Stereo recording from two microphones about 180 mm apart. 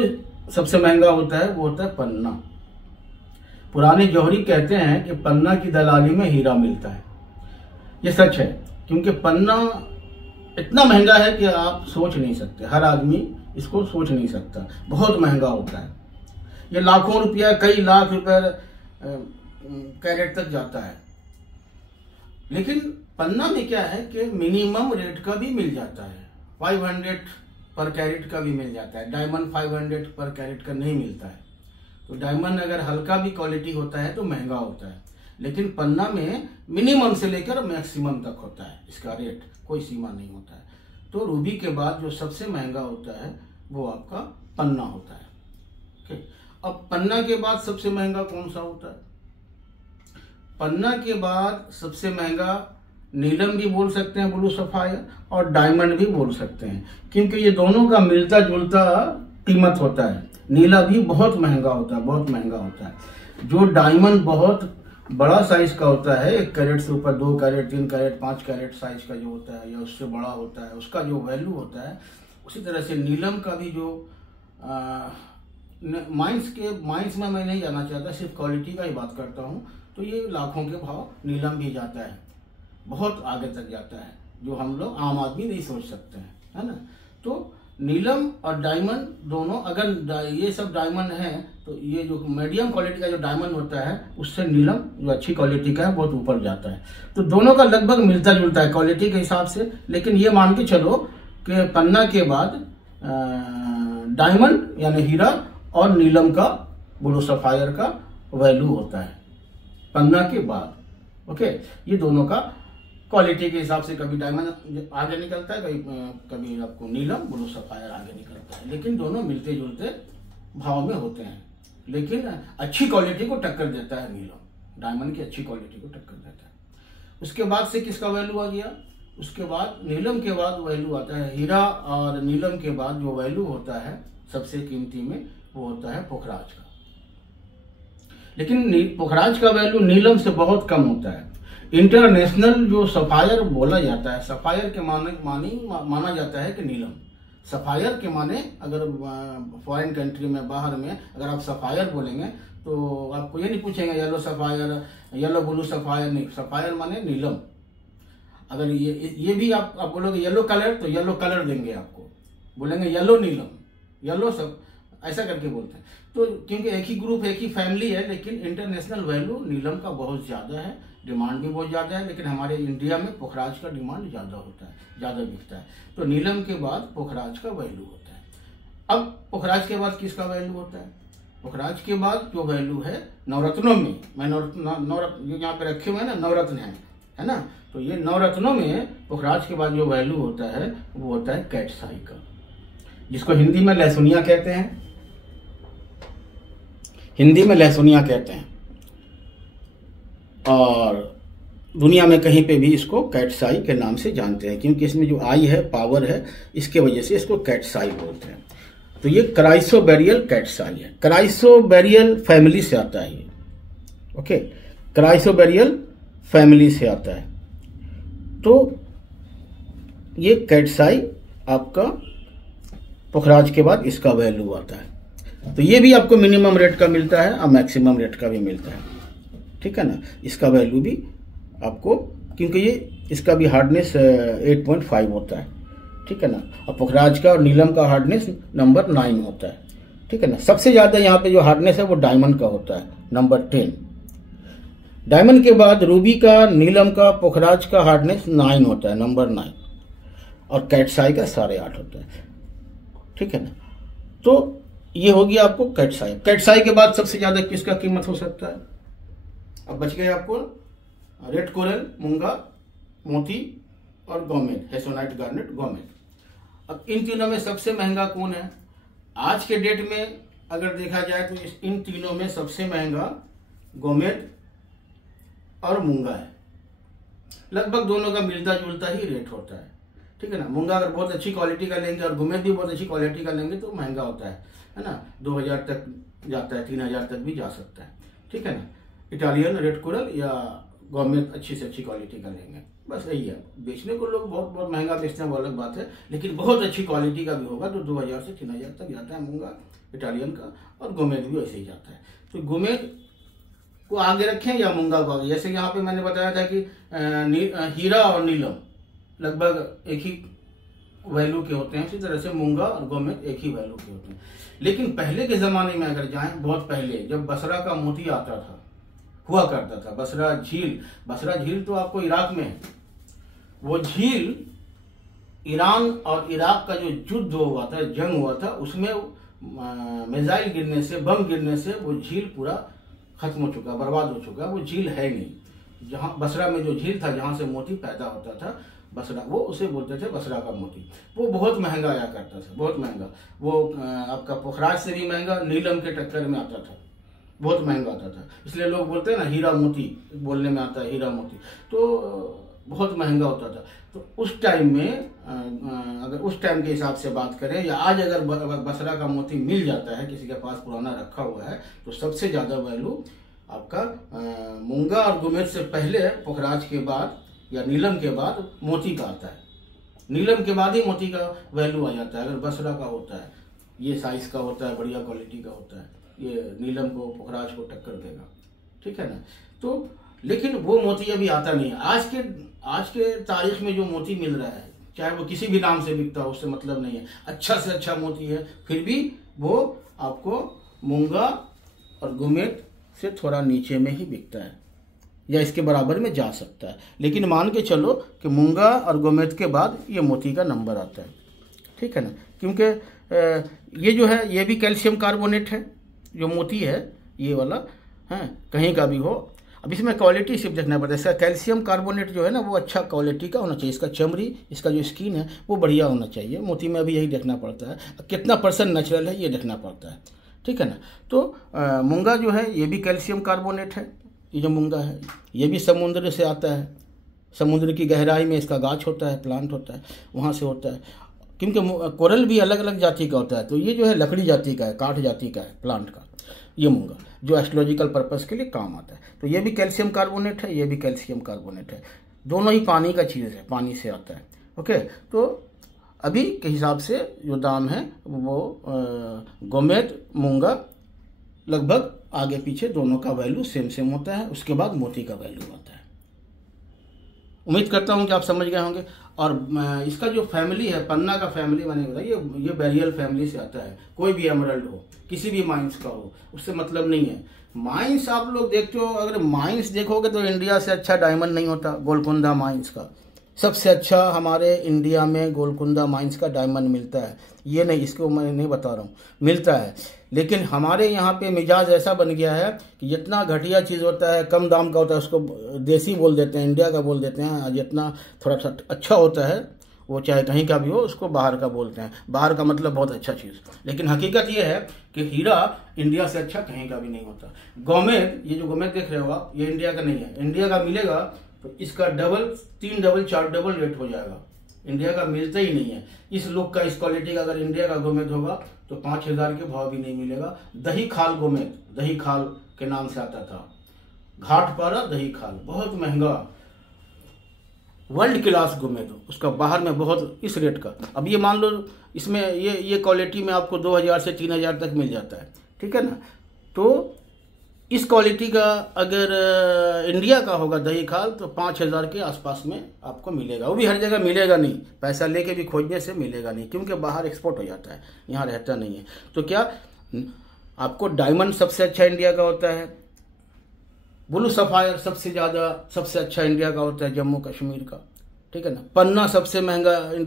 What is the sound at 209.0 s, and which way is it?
Speech, centre (ahead or behind).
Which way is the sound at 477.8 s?
20° left (ahead or behind).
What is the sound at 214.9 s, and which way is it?
A man's voice, 10° left (ahead or behind).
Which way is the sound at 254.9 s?
Centre (ahead or behind).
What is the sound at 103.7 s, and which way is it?
Mantra, centre (ahead or behind).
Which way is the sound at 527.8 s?
Centre (ahead or behind).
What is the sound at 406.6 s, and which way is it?
Speech, centre (ahead or behind).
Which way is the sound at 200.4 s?
Centre (ahead or behind).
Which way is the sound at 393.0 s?
Centre (ahead or behind).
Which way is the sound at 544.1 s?
5° left (ahead or behind).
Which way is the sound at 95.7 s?
Centre (ahead or behind).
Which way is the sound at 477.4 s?
40° left (ahead or behind).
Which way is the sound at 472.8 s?
20° left (ahead or behind).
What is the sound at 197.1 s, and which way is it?
Speech, centre (ahead or behind).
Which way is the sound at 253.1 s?
Centre (ahead or behind).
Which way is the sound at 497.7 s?
5° right (ahead or behind).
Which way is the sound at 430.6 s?
Centre (ahead or behind).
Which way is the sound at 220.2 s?
Centre (ahead or behind).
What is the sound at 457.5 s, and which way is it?
Speech, centre (ahead or behind).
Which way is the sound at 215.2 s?
5° left (ahead or behind).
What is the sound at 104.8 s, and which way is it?
Speech, centre (ahead or behind).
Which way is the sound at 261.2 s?
10° right (ahead or behind).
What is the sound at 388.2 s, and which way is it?
Speech, centre (ahead or behind).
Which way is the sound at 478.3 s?
15° left (ahead or behind).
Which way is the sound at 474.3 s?
20° left (ahead or behind).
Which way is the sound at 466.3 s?
10° right (ahead or behind).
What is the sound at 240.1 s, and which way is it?
Speech, 15° left (ahead or behind).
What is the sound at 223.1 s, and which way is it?
A man's voice, centre (ahead or behind).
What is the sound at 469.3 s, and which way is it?
Speech, centre (ahead or behind).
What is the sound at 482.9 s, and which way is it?
A man's voice, 15° left (ahead or behind).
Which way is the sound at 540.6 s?
5° left (ahead or behind).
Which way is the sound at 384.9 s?
Centre (ahead or behind).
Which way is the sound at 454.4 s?
Centre (ahead or behind).